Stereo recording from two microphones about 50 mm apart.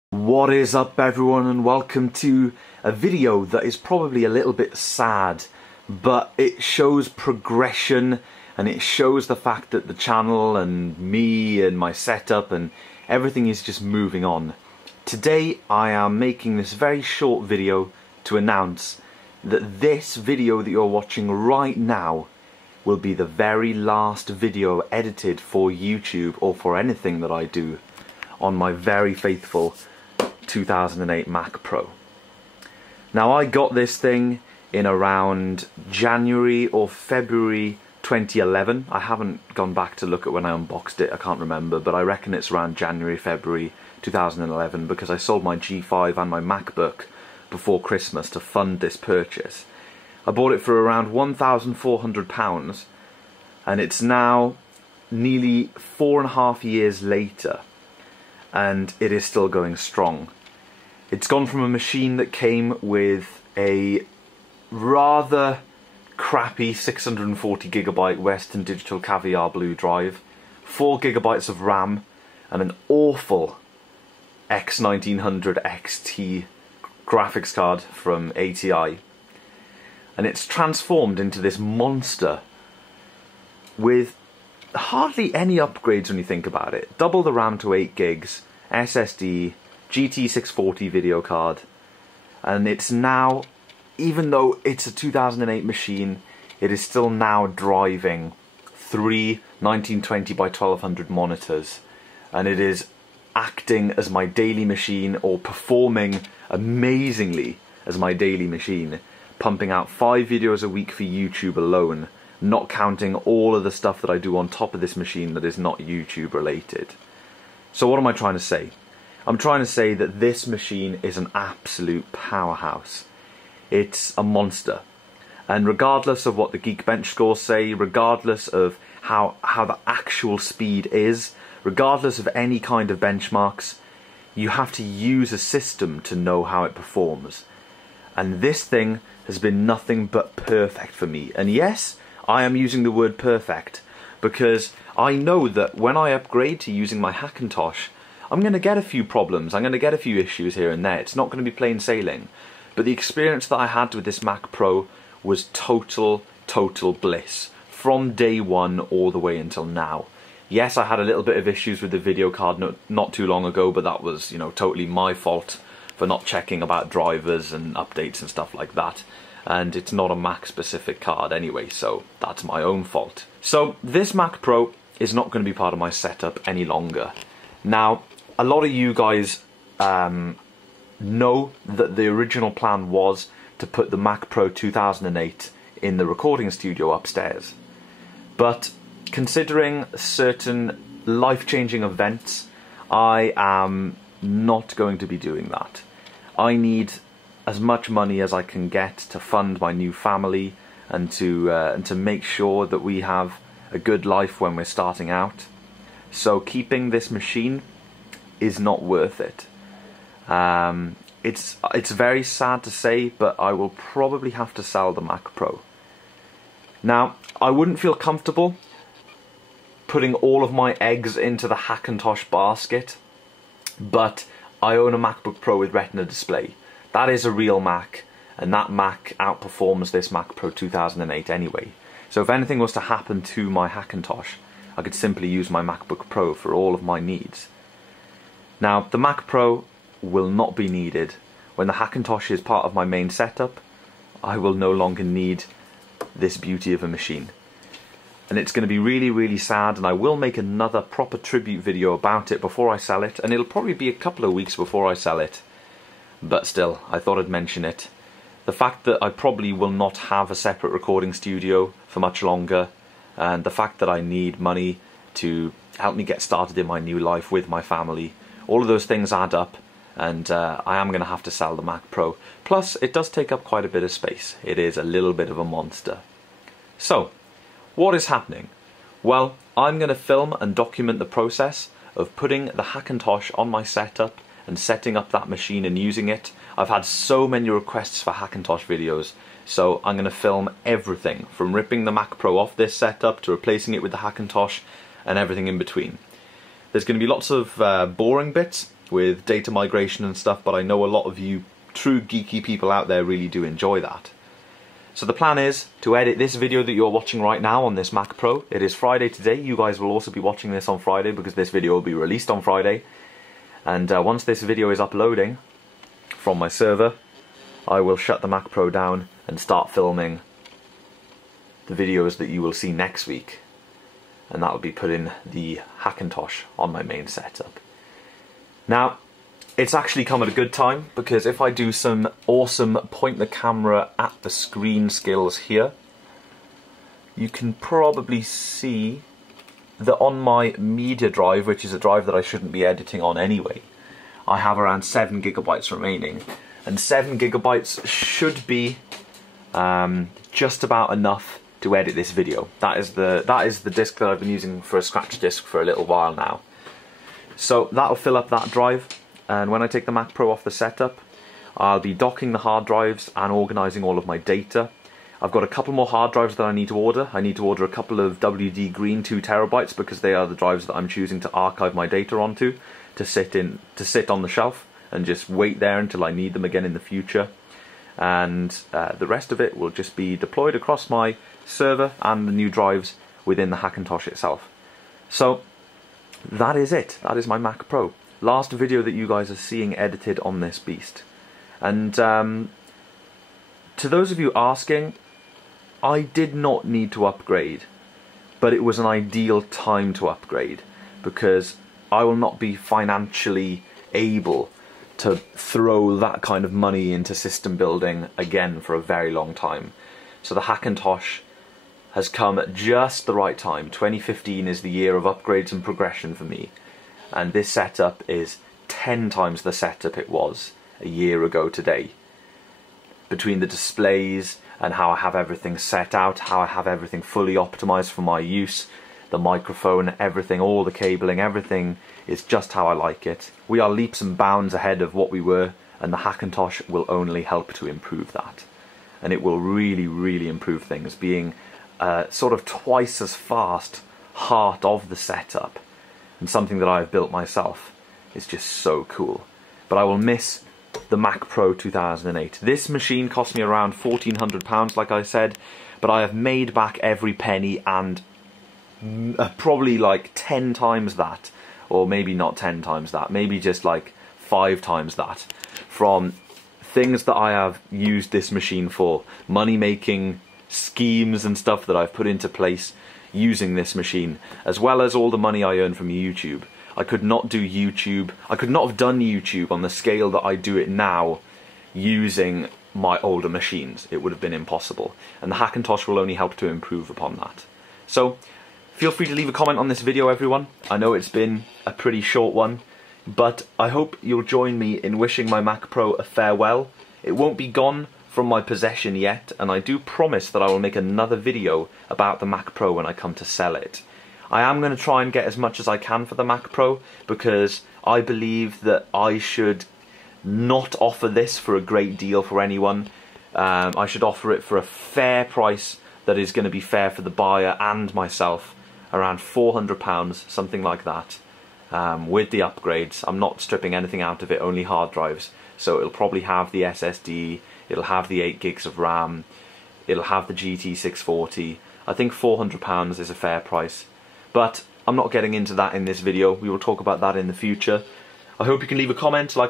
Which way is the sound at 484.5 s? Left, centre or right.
Right.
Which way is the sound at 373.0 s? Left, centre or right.
Right.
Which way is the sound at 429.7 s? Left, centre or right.
Centre.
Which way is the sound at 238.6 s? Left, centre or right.
Centre.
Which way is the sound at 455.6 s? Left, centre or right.
Left.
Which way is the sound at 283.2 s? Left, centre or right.
Centre.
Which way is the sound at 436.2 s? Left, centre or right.
Left.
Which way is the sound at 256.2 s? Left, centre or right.
Right.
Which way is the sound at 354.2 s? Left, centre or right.
Left.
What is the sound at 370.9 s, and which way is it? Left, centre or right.
Speech, right.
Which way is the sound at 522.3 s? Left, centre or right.
Right.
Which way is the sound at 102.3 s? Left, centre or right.
Left.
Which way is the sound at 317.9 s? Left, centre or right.
Left.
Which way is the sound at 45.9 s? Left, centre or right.
Centre.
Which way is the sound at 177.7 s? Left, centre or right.
Left.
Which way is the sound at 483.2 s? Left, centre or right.
Right.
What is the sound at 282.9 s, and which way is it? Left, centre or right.
Speech, centre.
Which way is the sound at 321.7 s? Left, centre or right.
Left.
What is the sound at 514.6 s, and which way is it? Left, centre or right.
Speech, left.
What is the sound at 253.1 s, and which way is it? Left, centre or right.
Speech, left.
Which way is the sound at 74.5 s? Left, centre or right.
Left.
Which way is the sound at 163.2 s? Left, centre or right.
Centre.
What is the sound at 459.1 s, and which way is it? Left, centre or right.
Speech, right.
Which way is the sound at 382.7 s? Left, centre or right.
Centre.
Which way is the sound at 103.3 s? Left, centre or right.
Left.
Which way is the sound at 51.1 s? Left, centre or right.
Centre.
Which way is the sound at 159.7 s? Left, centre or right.
Centre.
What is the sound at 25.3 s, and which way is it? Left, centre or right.
Speech, centre.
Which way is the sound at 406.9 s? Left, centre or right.
Left.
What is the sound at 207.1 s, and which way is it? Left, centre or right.
Speech, left.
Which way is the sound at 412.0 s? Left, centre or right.
Centre.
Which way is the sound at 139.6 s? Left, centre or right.
Left.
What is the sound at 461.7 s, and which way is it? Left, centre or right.
Speech, right.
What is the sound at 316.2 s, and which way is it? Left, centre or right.
Speech, left.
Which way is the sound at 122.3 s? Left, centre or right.
Centre.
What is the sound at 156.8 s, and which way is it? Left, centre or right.
Speech, centre.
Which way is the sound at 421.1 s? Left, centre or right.
Centre.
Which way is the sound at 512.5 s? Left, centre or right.
Centre.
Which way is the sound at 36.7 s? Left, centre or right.
Centre.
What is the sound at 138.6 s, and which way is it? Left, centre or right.
Speech, centre.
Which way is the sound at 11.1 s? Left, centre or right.
Right.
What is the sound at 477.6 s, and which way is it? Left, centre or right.
Speech, centre.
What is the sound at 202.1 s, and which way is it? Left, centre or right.
Speech, left.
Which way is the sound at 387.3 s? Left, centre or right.
Centre.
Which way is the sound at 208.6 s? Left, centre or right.
Centre.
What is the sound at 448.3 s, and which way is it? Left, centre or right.
Speech, left.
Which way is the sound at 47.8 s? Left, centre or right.
Left.